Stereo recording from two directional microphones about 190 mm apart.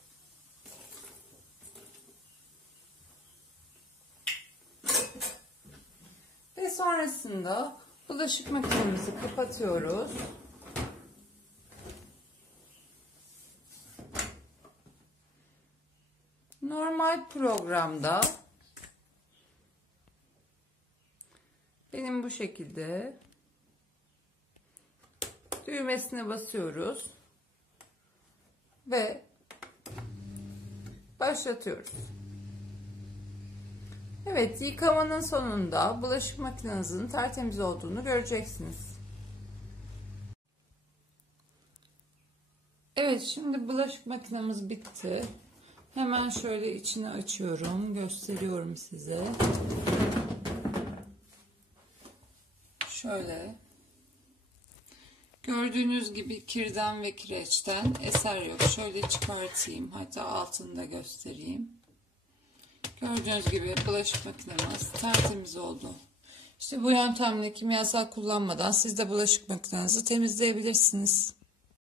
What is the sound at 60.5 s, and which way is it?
Speech, 30° right (ahead or behind).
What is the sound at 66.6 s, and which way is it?
Speech, 30° right (ahead or behind).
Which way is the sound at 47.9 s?
35° right (ahead or behind).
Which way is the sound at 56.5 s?
30° right (ahead or behind).